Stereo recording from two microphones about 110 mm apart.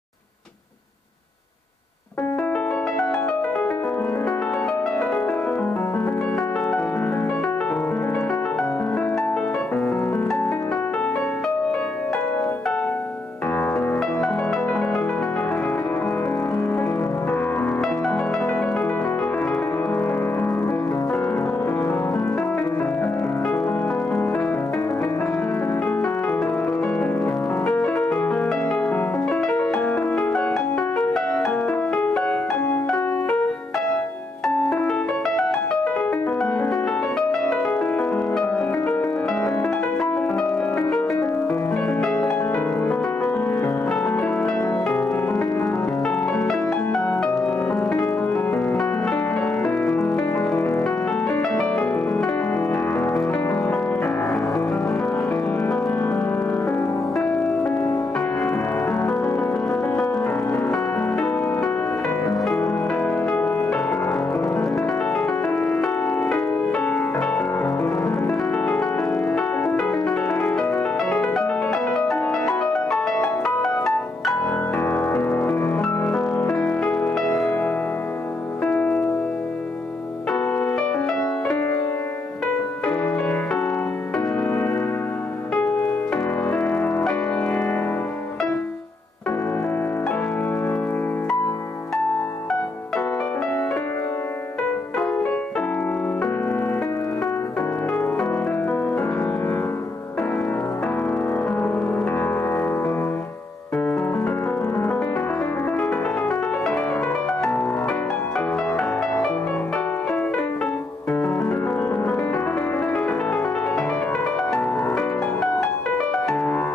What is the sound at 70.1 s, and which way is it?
Music, 5° left (ahead or behind).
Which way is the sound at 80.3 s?
10° left (ahead or behind).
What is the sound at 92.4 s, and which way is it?
Music, 5° left (ahead or behind).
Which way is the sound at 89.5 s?
15° left (ahead or behind).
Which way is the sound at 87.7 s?
20° left (ahead or behind).